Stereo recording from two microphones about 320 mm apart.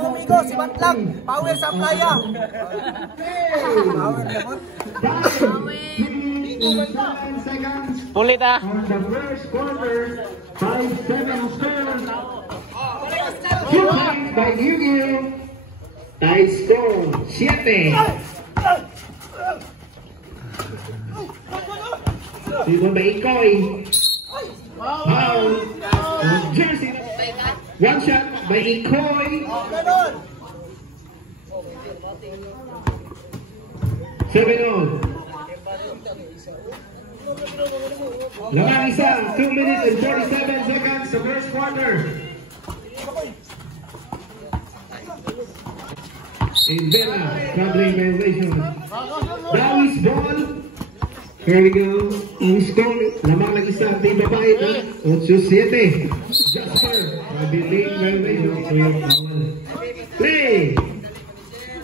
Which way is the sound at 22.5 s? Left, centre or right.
Right.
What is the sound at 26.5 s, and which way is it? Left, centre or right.
A man's voice, right.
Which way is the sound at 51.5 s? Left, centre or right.
Right.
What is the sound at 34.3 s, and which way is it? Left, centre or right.
A man's voice, right.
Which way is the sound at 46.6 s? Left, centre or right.
Centre.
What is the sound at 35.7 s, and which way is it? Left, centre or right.
Snake, right.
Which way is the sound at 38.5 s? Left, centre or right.
Centre.